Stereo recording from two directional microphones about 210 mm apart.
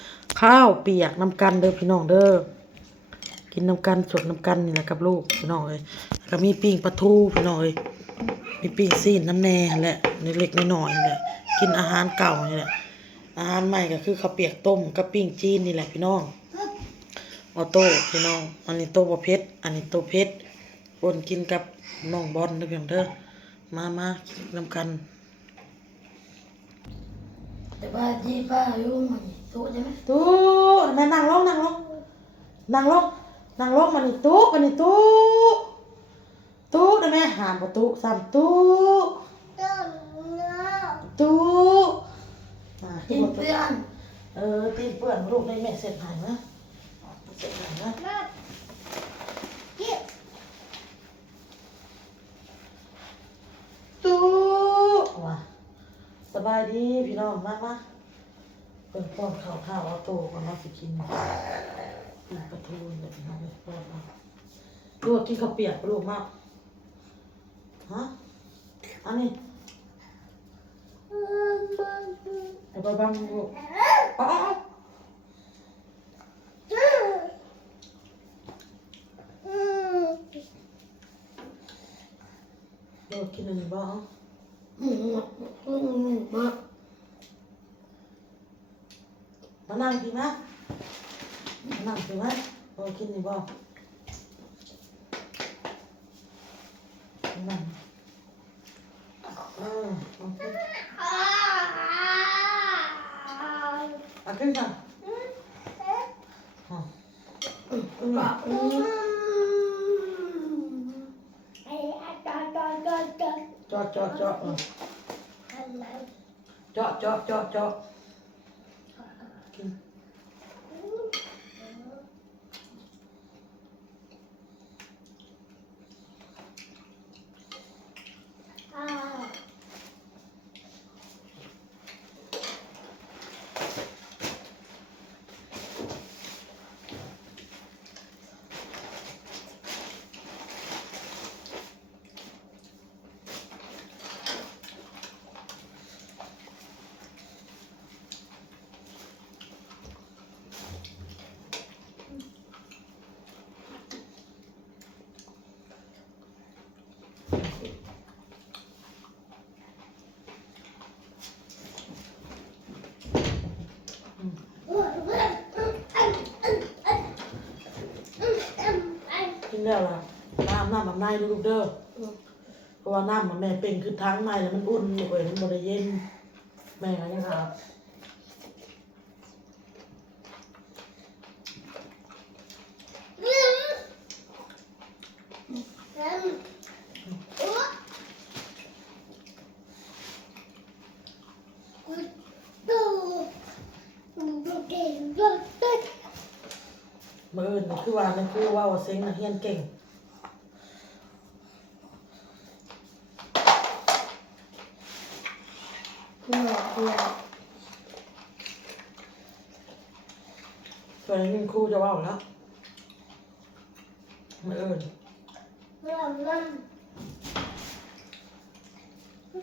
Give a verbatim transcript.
ข้าวเปียกน้ำกันเด้อพี่น้องเด้อกินน้ำกันสดน้ำกันนี่แหละกับลูกพี่น้องเลยก็มีปิ้งปลาทูพี่น้องเลยมีปิ้งซีนน้ำแน่แหละเล็กๆน้อยๆแหละกินอาหารเก่านี่แหละอาหารใหม่ก็คือข้าวเปียกต้มกับปิ้งจีนนี่แหละพี่น้องออโต้พี่น้องอันนี้โต้เพชรอันนี้โต้เพชรปนกินกับน้องบอลเด้อพี่น้องเด้อมามากินน้ำกันแต่ป้าจีป้ายุ่งมันตู้ใช่ไหมตู้แม่นั่งลงนั่งลงนั่งลงนั่งลงมันนี่ตู้มันนี่ตู้ตู้ได้ไหมหามประตูสามตู้ตู้อ่าตีนเปื้อนเออตีนเปื้อนลูกได้แม่เสร็จหายนะเสร็จหายนะตู้ว่ะสบายดีพี่น้องมามาเปิดป้อนข้าวข้าวเอาโตก่อนมาสิกินกินปลาทูเลยพี่น้องเลยป้อนมาลูกกินข้าวเปียกลูกมากฮะอันนี้เอาไปบ้างลูกอ๋อลูกกินอะไรบ้างมานั่งดีไหมมานั่งดีไหมโอ้กินดีบ้างนั่งเออโอเคอ่ะขึ้นกันอ๋ออืมอืมอืมจอดจอดจอดจอดจอดจอดจอดกินกินแล้วล่ะน้ำน้ำแบบในดูเด้อเพราะว่าน้ำมันแม่เป็นคือทั้งในแล้วมันอุ่นอยู่เลยมันบริเย็นแม่ก็ยังครับเมื่ออื่นคือว่านั่นคือว่าเซ็งนะเฮียนเก่งส่วนนี้ครูจะว่าแล้วเมื่ออื่น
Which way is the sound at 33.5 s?
15° left (ahead or behind).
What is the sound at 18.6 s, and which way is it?
Speech, 10° left (ahead or behind).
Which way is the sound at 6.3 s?
15° left (ahead or behind).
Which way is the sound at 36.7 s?
15° left (ahead or behind).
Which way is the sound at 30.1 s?
15° left (ahead or behind).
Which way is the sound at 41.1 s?
20° left (ahead or behind).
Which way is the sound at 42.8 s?
40° left (ahead or behind).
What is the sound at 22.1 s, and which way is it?
Speech, centre (ahead or behind).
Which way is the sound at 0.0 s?
5° right (ahead or behind).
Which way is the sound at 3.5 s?
10° right (ahead or behind).